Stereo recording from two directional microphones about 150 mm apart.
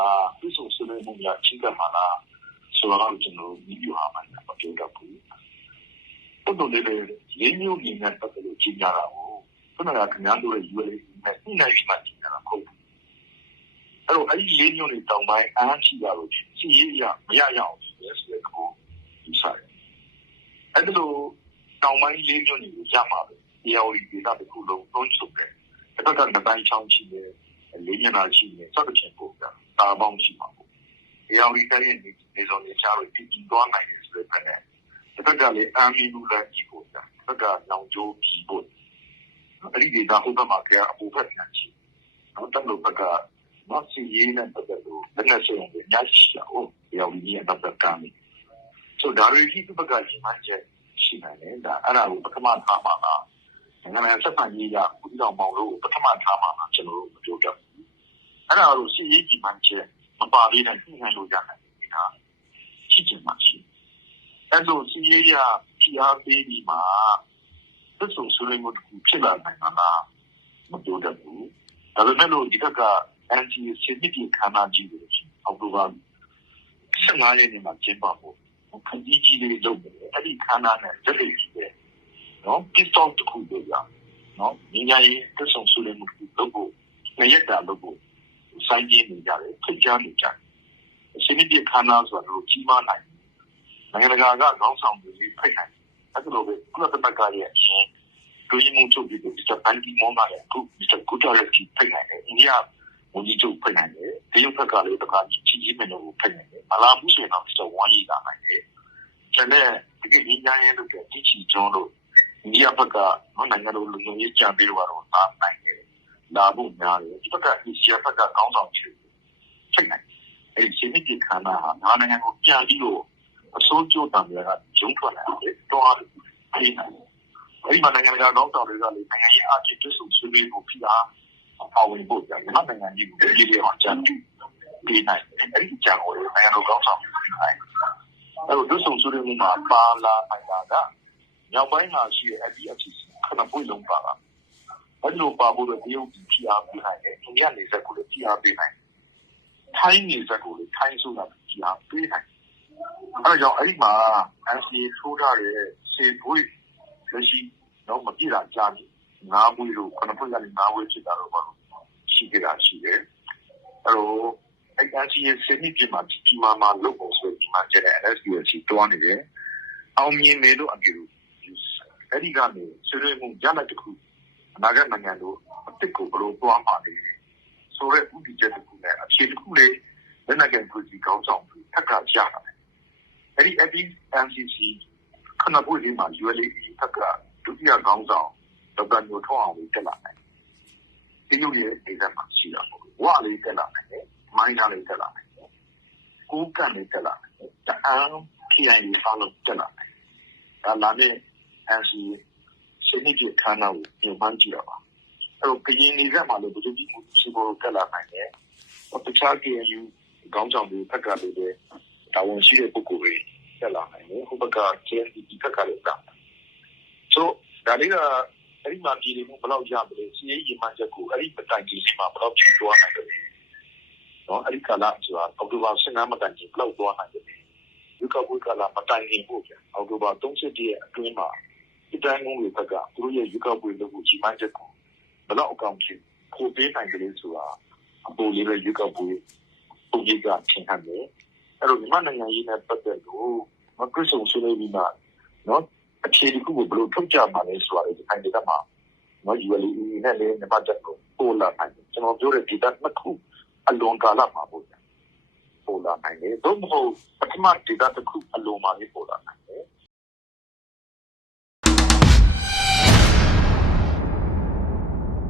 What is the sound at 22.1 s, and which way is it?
Speech, 30° right (ahead or behind).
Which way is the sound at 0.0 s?
40° right (ahead or behind).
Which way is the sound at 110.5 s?
30° right (ahead or behind).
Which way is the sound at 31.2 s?
30° right (ahead or behind).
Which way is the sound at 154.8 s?
25° right (ahead or behind).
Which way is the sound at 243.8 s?
20° right (ahead or behind).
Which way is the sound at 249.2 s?
15° right (ahead or behind).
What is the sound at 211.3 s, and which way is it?
A man's voice, 20° right (ahead or behind).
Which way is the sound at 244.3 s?
15° right (ahead or behind).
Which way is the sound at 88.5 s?
30° right (ahead or behind).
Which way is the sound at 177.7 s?
25° right (ahead or behind).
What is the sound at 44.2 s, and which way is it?
Bird, 30° right (ahead or behind).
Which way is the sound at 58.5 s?
30° right (ahead or behind).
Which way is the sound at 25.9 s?
30° right (ahead or behind).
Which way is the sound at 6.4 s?
30° right (ahead or behind).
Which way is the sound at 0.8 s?
40° right (ahead or behind).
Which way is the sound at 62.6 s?
35° right (ahead or behind).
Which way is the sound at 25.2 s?
40° right (ahead or behind).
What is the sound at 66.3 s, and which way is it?
A man's voice, 30° right (ahead or behind).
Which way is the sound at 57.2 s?
35° right (ahead or behind).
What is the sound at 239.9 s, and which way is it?
Speech, 15° right (ahead or behind).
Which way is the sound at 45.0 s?
30° right (ahead or behind).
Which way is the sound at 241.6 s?
15° right (ahead or behind).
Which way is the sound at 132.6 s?
30° right (ahead or behind).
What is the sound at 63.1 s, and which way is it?
A man's voice, 30° right (ahead or behind).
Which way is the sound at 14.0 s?
30° right (ahead or behind).